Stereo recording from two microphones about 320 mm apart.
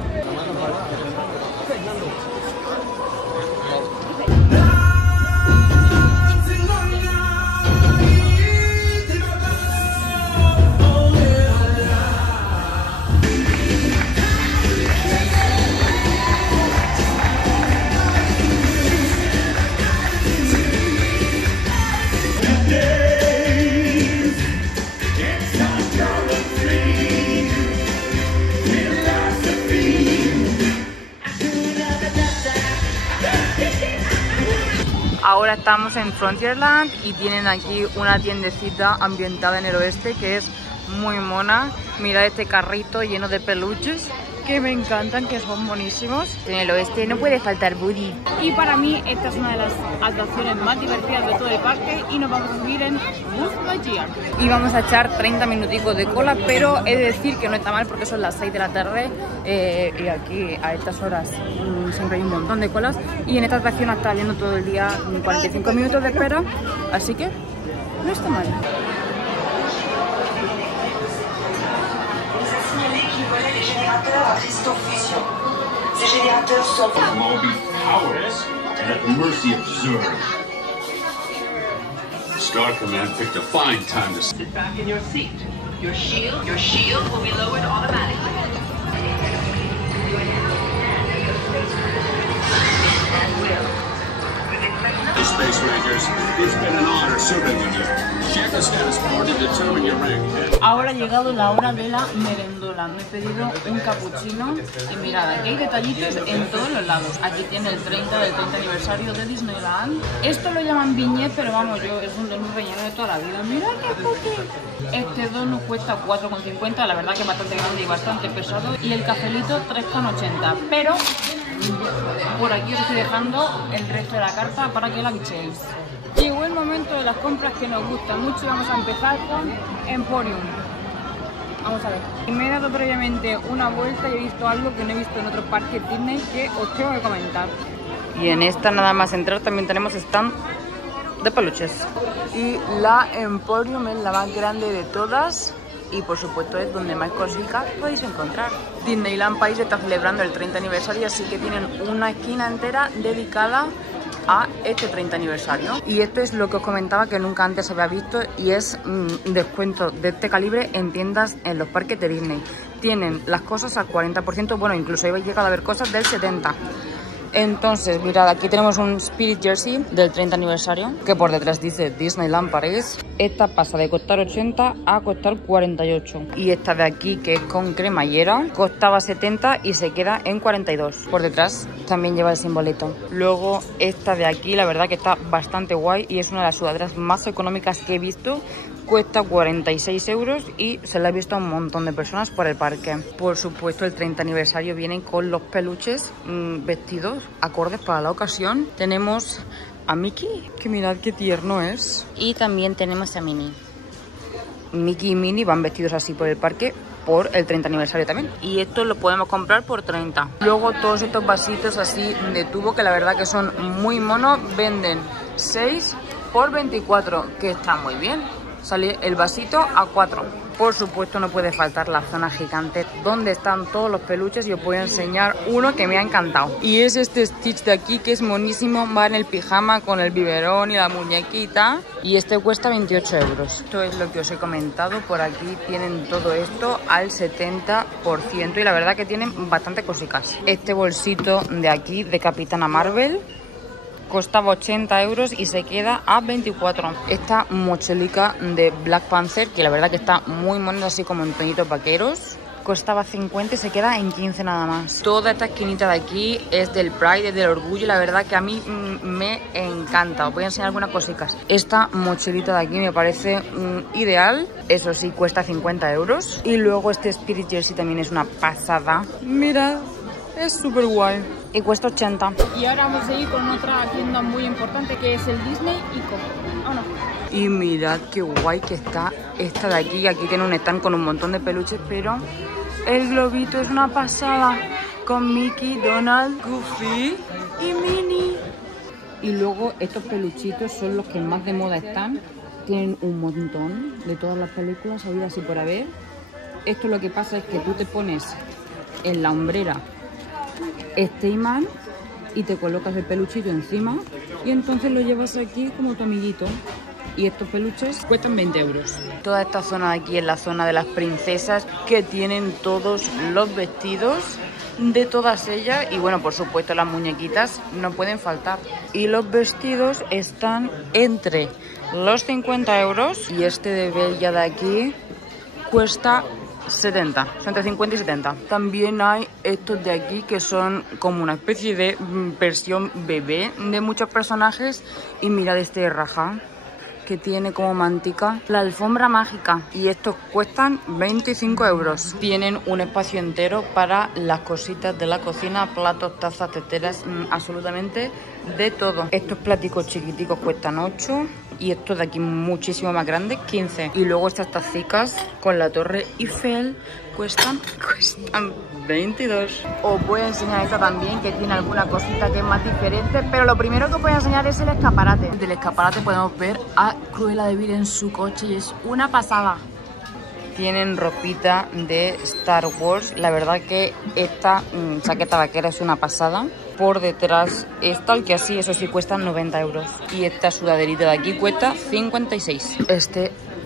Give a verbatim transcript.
Ahora estamos en Frontierland y tienen aquí una tiendecita ambientada en el oeste que es muy mona. Mirad este carrito lleno de peluches que me encantan, que son buenísimos. En el oeste no puede faltar Woody. Y para mí esta es una de las atracciones más divertidas de todo el parque y nos vamos a subir en Buzz Lightyear. Y vamos a echar treinta minuticos de cola, pero he de decir que no está mal porque son las seis de la tarde eh, y aquí a estas horas um, siempre hay un montón de colas y en esta atracción está habiendo todo el día cuarenta y cinco minutos de espera, así que no está mal. À cristaux fusion. Ces générateurs sont will be powerless and at the mercy of Zurg. Star Command picked a fine time to sit back in your seat. Your shield, your shield will be lowered automatically. Hey, Space Rangers, it's been an honor serving you. Check the status board to determine your rank. Ahora ha llegado la hora de la merendola. Me he pedido un cappuccino y mirad, aquí hay detallitos en todos los lados. Aquí tiene el treinta del treinta aniversario de Disneyland. Esto lo llaman viñet, pero vamos, yo es un donut relleno de toda la vida. Mirad qué puti. Este donut cuesta cuatro con cincuenta, la verdad que es bastante grande y bastante pesado. Y el cafelito tres con ochenta, pero por aquí os estoy dejando el resto de la carta para que la bichéis. Llegó el momento de las compras que nos gustan mucho y vamos a empezar con Emporium. Vamos a ver. Me he dado previamente una vuelta y he visto algo que no he visto en otros parques Disney que os tengo que comentar. Y en esta nada más entrar también tenemos stand de peluches. Y la Emporium es la más grande de todas y por supuesto es donde más cositas podéis encontrar. Disneyland Paris está celebrando el treinta aniversario, así que tienen una esquina entera dedicada a este treinta aniversario. Y esto es lo que os comentaba que nunca antes había visto y es mmm, descuento de este calibre en tiendas en los parques de Disney. Tienen las cosas al cuarenta por ciento, bueno, incluso habéis llegado a ver cosas del setenta por ciento. Entonces, mirad, aquí tenemos un Spirit Jersey del treinta aniversario, que por detrás dice Disneyland Paris. Esta pasa de costar ochenta a costar cuarenta y ocho. Y esta de aquí, que es con cremallera, costaba setenta y se queda en cuarenta y dos. Por detrás también lleva el simbolito. Luego, esta de aquí, la verdad que está bastante guay y es una de las sudaderas más económicas que he visto. Cuesta cuarenta y seis euros y se la he visto a un montón de personas por el parque. Por supuesto, el treinta aniversario viene con los peluches mmm, vestidos acordes para la ocasión. Tenemos a Mickey, que mirad qué tierno es. Y también tenemos a Minnie. Mickey y Minnie van vestidos así por el parque por el treinta aniversario también. Y estos los podemos comprar por treinta. Luego todos estos vasitos así de tubo que la verdad que son muy monos, venden seis por veinticuatro, que está muy bien. Sale el vasito a cuatro. Por supuesto no puede faltar la zona gigante donde están todos los peluches y os voy a enseñar uno que me ha encantado. Y es este Stitch de aquí que es monísimo, va en el pijama con el biberón y la muñequita. Y este cuesta veintiocho euros. Esto es lo que os he comentado, por aquí tienen todo esto al setenta por ciento y la verdad que tienen bastante cositas. Este bolsito de aquí de Capitana Marvel costaba ochenta euros y se queda a veinticuatro. Esta mochilica de Black Panther, que la verdad que está muy moneda, así como en tonitos vaqueros, costaba cincuenta y se queda en quince nada más. Toda esta esquinita de aquí es del Pride, del orgullo, la verdad que a mí me encanta. Os voy a enseñar algunas cositas. Esta mochilita de aquí me parece mm, ideal. Eso sí, cuesta cincuenta euros. Y luego este Spirit Jersey también es una pasada. Mirad, es súper guay. Y cuesta ochenta. Y ahora vamos a ir con otra tienda muy importante que es el Disney Ico. Vámonos. Y mirad qué guay que está esta de aquí. Aquí tiene un stand con un montón de peluches, pero el globito es una pasada. Con Mickey, Donald, Goofy y Minnie. Y luego estos peluchitos son los que más de moda están. Tienen un montón de todas las películas, habidas así por haber. Esto lo que pasa es que tú te pones en la hombrera este imán y te colocas el peluchito encima y entonces lo llevas aquí como tu amiguito. Y estos peluches cuestan veinte euros. Toda esta zona de aquí es la zona de las princesas, que tienen todos los vestidos de todas ellas y bueno, por supuesto las muñequitas no pueden faltar. Y los vestidos están entre los cincuenta euros y este de Bella de aquí cuesta setenta, entre cincuenta y setenta. También hay estos de aquí que son como una especie de versión bebé de muchos personajes. Y mirad este de Raja, que tiene como mantica la alfombra mágica. Y estos cuestan veinticinco euros. Tienen un espacio entero para las cositas de la cocina, platos, tazas, teteras, absolutamente de todo. Estos platicos chiquiticos cuestan ocho. Y estos de aquí muchísimo más grandes, quince. Y luego estas tacicas con la Torre Eiffel cuestan, cuestan veintidós. Os voy a enseñar esta también, que tiene alguna cosita que es más diferente. Pero lo primero que os voy a enseñar es el escaparate. Del escaparate podemos ver a Cruella de Vil en su coche y es una pasada. Tienen ropita de Star Wars. La verdad que esta mmm, chaqueta vaquera es una pasada. Por detrás está el que así, eso sí, cuesta noventa euros. Y esta sudaderita de aquí cuesta cincuenta y seis. Este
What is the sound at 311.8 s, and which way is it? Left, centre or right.
A man's voice, centre.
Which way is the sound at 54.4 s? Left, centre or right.
Centre.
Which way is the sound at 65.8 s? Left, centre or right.
Centre.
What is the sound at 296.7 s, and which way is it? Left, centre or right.
Speech, centre.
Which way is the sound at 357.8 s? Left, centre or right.
Centre.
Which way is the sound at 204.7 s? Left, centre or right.
Centre.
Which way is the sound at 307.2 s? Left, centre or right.
Centre.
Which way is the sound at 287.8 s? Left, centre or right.
Centre.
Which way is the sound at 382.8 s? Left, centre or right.
Centre.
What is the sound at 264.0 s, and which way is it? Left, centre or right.
A woman's voice, centre.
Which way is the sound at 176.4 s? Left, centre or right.
Centre.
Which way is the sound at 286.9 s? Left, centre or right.
Centre.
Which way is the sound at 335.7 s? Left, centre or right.
Centre.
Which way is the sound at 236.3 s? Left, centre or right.
Centre.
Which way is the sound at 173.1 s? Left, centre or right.
Left.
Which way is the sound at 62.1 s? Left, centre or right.
Centre.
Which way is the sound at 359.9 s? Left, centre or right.
Centre.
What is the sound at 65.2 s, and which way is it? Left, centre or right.
Speech, right.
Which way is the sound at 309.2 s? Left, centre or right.
Centre.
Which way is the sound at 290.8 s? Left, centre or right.
Centre.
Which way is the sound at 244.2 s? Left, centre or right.
Centre.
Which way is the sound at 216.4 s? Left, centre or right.
Centre.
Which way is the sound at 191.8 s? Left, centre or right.
Centre.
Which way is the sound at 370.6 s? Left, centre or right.
Centre.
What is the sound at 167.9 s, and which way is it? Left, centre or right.
Speech, centre.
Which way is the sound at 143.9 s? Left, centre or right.
Centre.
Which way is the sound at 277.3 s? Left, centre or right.
Centre.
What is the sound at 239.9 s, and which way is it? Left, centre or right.
A woman's voice, centre.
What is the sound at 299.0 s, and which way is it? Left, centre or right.
Speech, centre.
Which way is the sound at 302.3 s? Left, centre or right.
Centre.